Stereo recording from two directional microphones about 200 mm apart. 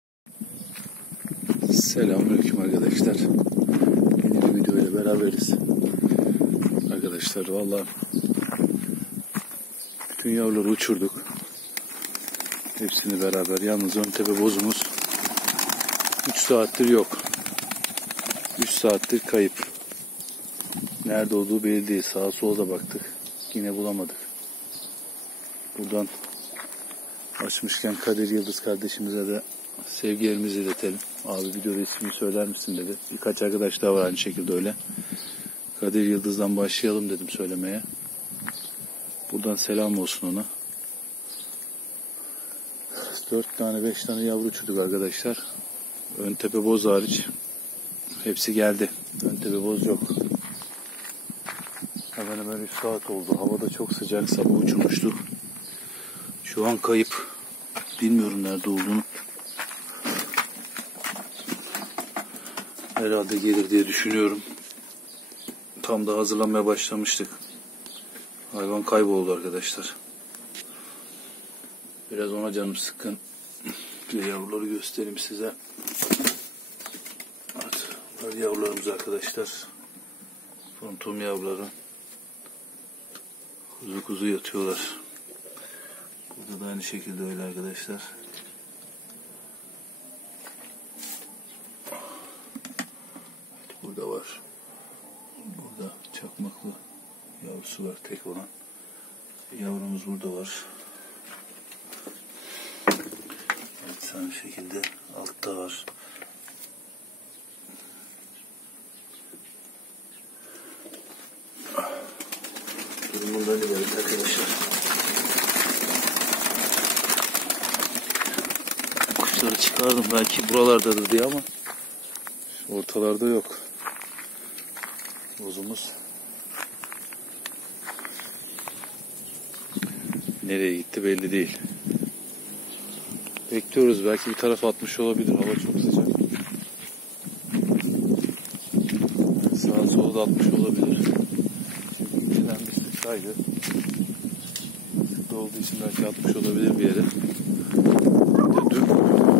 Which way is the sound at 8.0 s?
15° left (ahead or behind).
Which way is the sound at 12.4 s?
40° right (ahead or behind).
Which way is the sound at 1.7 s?
Centre (ahead or behind).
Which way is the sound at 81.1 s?
5° right (ahead or behind).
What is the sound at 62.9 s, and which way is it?
Speech, 10° right (ahead or behind).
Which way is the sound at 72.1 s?
Centre (ahead or behind).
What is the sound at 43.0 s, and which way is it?
Speech, 20° right (ahead or behind).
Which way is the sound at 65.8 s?
5° right (ahead or behind).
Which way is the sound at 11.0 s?
15° left (ahead or behind).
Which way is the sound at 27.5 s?
15° right (ahead or behind).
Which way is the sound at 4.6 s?
20° right (ahead or behind).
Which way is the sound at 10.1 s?
10° right (ahead or behind).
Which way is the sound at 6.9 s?
Centre (ahead or behind).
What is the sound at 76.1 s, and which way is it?
Typewriter, 50° left (ahead or behind).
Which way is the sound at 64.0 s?
5° right (ahead or behind).